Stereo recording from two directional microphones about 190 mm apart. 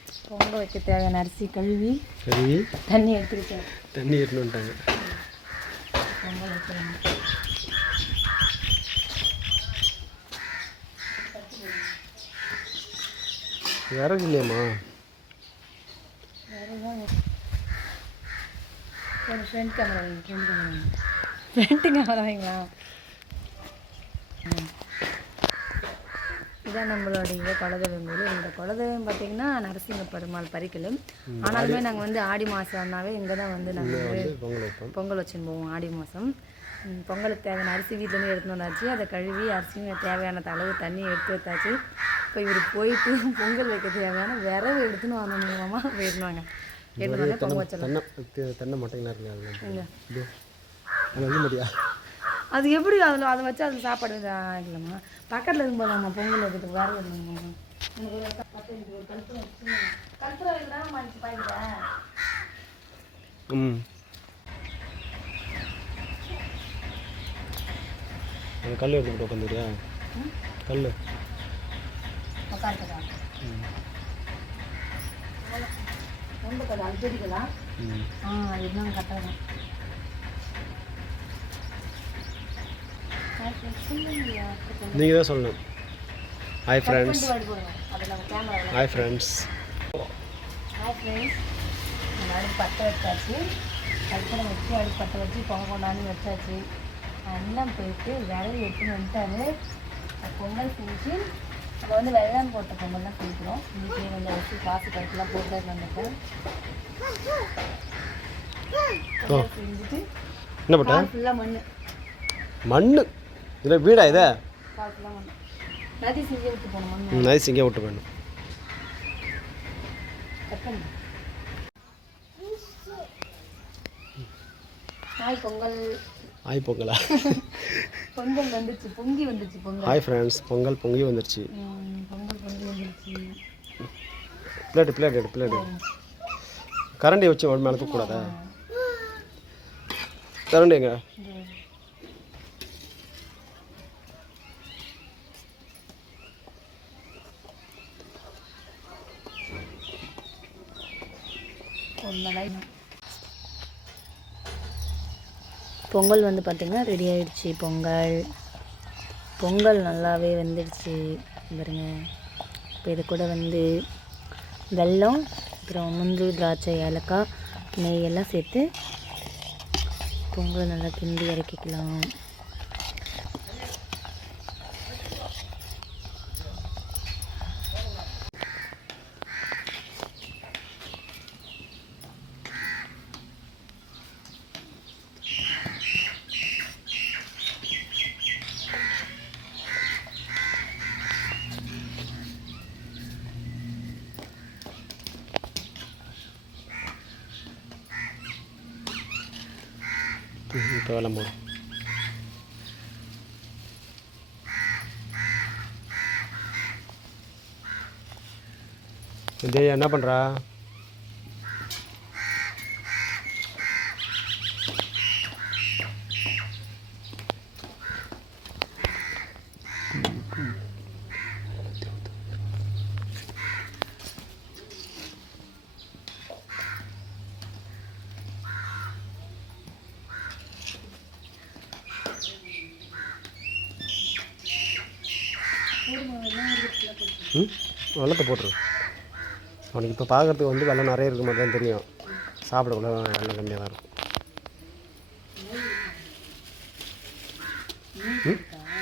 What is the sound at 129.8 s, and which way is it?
Speech, 10° right (ahead or behind).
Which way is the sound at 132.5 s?
15° right (ahead or behind).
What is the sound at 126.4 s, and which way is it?
Speech, 25° right (ahead or behind).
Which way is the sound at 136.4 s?
15° right (ahead or behind).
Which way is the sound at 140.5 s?
25° right (ahead or behind).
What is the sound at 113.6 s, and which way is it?
Speech, 20° right (ahead or behind).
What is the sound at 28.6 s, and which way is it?
Speech, 15° right (ahead or behind).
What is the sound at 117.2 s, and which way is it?
Speech, 20° right (ahead or behind).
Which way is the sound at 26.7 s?
10° right (ahead or behind).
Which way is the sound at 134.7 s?
15° right (ahead or behind).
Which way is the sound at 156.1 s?
10° right (ahead or behind).